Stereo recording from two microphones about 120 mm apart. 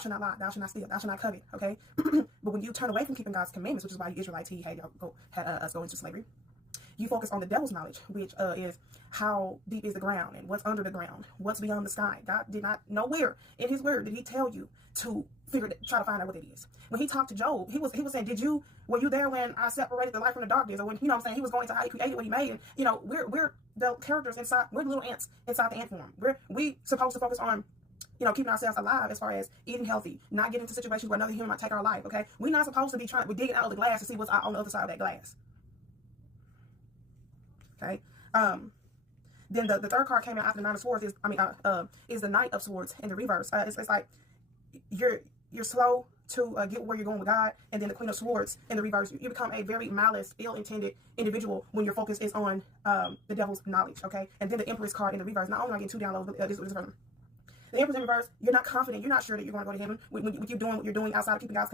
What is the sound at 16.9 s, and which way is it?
Speech, 45° right (ahead or behind).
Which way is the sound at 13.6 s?
50° right (ahead or behind).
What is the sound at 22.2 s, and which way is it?
Speech, 40° right (ahead or behind).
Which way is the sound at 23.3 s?
30° right (ahead or behind).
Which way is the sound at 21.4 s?
30° right (ahead or behind).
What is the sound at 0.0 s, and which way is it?
Speech, 40° right (ahead or behind).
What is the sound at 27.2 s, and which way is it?
Speech, 50° right (ahead or behind).